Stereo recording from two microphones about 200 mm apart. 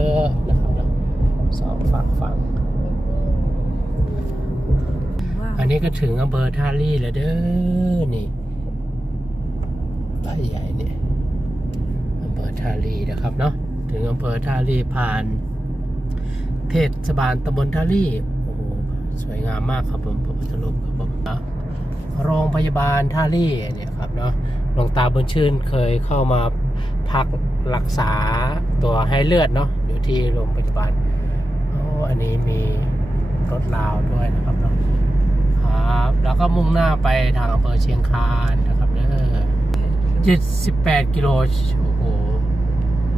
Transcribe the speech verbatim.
เออนะครับสองฝั่งฝั่งอันนี้ก็ถึงอำเภอท่าลี่แล้วเด้อนี่ป้ายใหญ่เนี่ยอำเภอท่าลี่นะครับเนาะถึงอำเภอท่าลี่ผ่านเทศบาลตำบลท่าลี่โอ้โหสวยงามมากครับผมพระพุทธรูปครับผมนะโรงพยาบาลท่าลี่เนี่ยครับเนาะหลวงตาบุญชื่นเคยเข้ามาพักรักษาตัวให้เลือดเนาะอยู่ที่โรงพยาบาลโอ้อันนี้มีรถราวด้วยนะครับเนาะครับแล้วก็มุ่งหน้าไปทางอำเภอเชียงคานนะครับเด้อเจ็ดสิบแปดกิโลโอ้โห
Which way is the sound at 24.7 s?
25° left (ahead or behind).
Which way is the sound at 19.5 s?
5° left (ahead or behind).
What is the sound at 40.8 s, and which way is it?
Speech, centre (ahead or behind).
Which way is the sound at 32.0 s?
15° left (ahead or behind).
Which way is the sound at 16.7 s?
Centre (ahead or behind).